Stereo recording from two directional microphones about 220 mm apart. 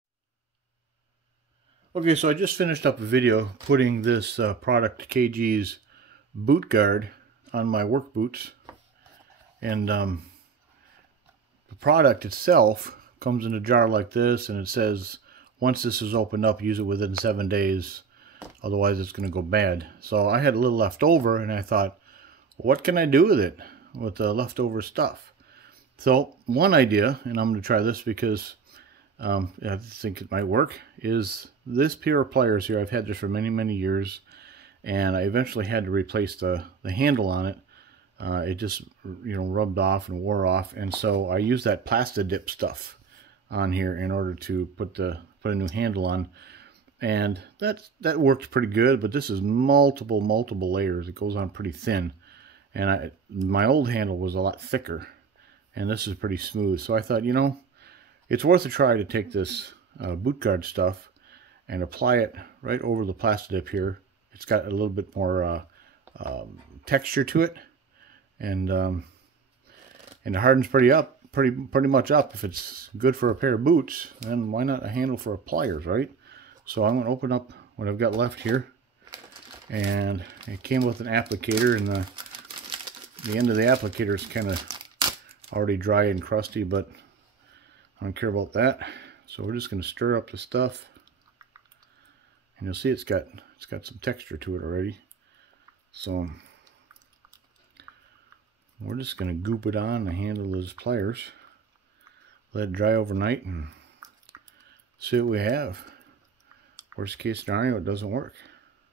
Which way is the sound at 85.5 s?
45° right (ahead or behind).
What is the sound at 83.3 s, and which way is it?
Speech, 45° right (ahead or behind).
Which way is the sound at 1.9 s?
30° right (ahead or behind).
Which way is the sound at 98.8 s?
50° right (ahead or behind).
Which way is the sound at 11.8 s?
45° right (ahead or behind).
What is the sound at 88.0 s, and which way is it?
Speech, 50° right (ahead or behind).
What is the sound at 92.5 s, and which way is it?
Speech, 50° right (ahead or behind).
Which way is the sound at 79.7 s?
50° right (ahead or behind).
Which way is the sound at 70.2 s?
40° right (ahead or behind).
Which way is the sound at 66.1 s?
45° right (ahead or behind).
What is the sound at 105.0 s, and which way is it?
Speech, 45° right (ahead or behind).